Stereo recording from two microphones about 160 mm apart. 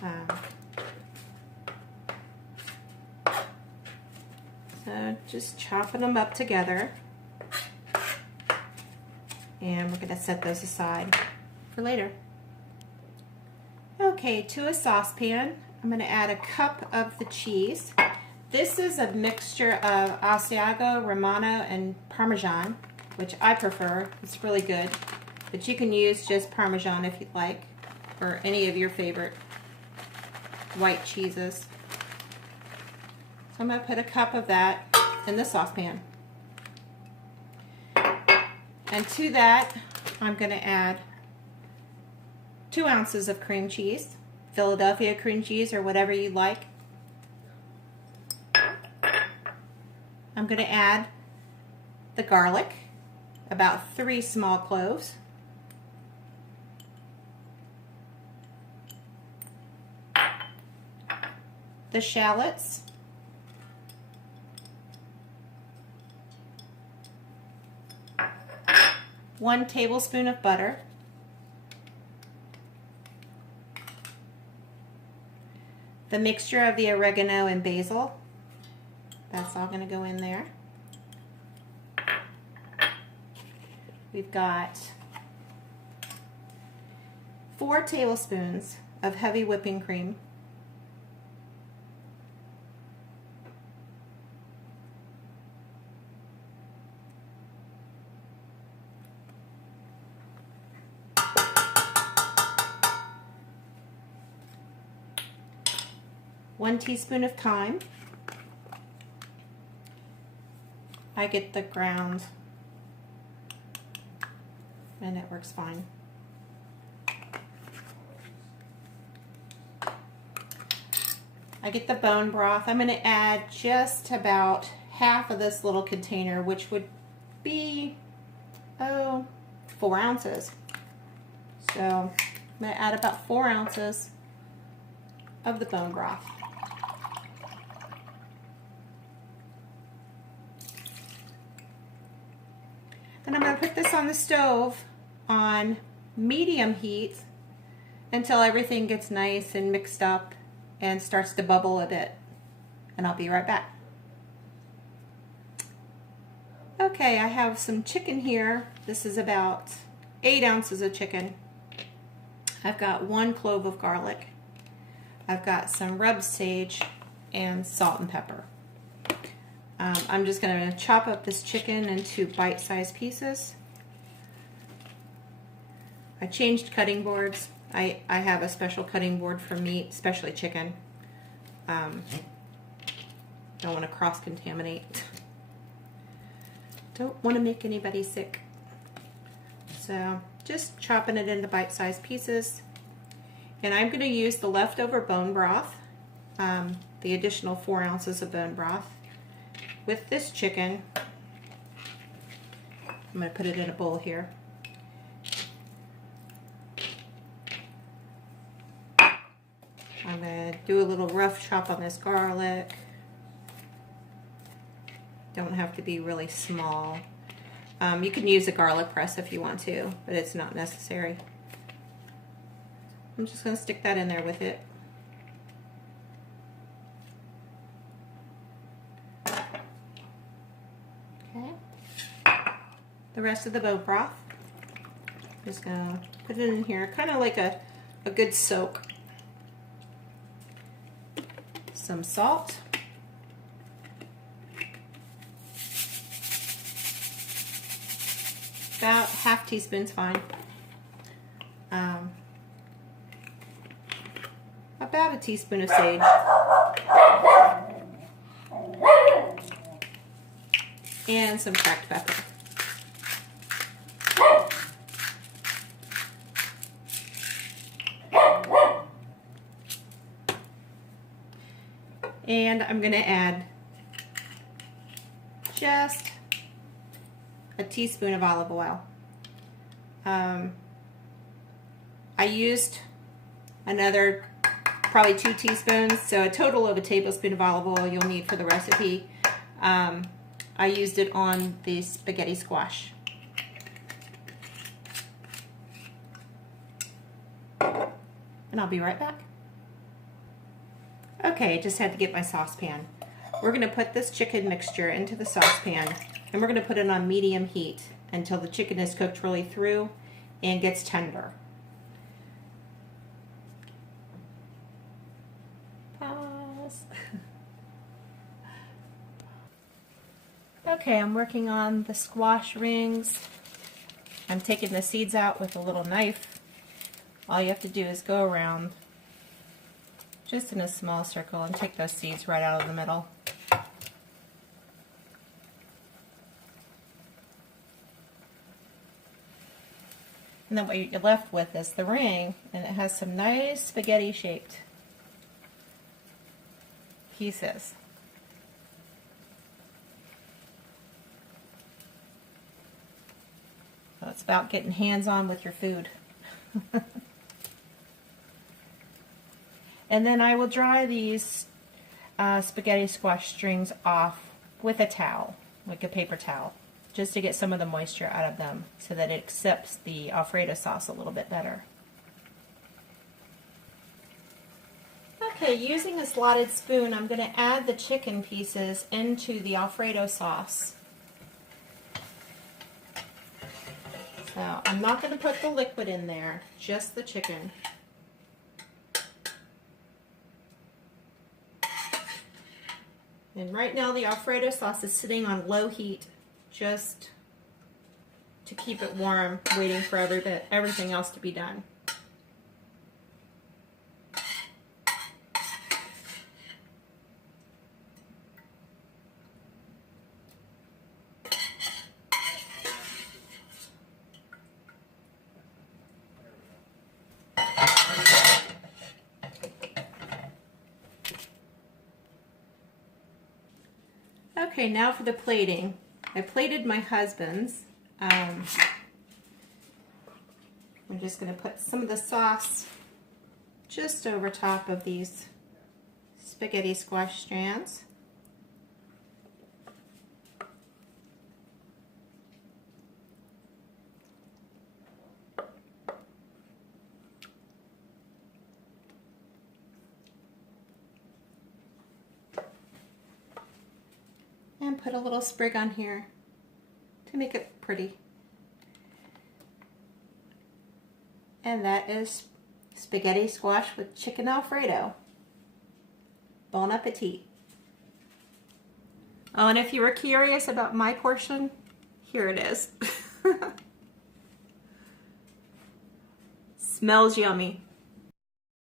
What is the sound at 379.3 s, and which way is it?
Speech, 30° right (ahead or behind).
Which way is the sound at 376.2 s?
25° right (ahead or behind).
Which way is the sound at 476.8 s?
30° right (ahead or behind).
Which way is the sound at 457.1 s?
25° right (ahead or behind).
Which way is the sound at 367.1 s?
30° right (ahead or behind).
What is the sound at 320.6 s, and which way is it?
Speech, 30° right (ahead or behind).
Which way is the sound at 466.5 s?
25° right (ahead or behind).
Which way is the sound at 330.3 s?
30° right (ahead or behind).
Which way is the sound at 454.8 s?
30° right (ahead or behind).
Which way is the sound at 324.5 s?
30° right (ahead or behind).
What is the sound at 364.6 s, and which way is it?
A woman's voice, 30° right (ahead or behind).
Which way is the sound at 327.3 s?
35° right (ahead or behind).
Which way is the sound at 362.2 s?
30° right (ahead or behind).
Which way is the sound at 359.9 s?
30° right (ahead or behind).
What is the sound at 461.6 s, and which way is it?
Speech, 25° right (ahead or behind).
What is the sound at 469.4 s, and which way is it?
A woman's voice, 25° right (ahead or behind).